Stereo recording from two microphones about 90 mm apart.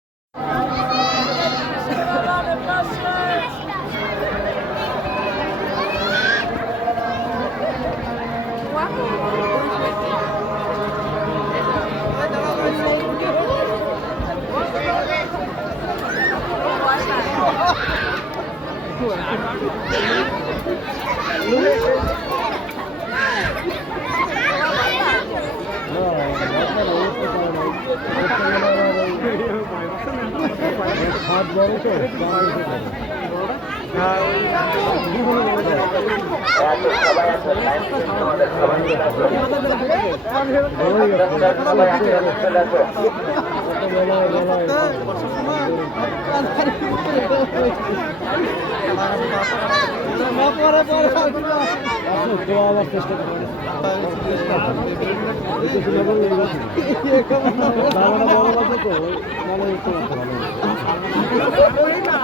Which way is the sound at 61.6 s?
65° left (ahead or behind).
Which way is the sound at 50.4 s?
90° left.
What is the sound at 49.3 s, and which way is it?
Speech, 5° left (ahead or behind).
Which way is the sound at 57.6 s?
75° left (ahead or behind).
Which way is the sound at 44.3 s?
35° left (ahead or behind).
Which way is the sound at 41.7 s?
20° left (ahead or behind).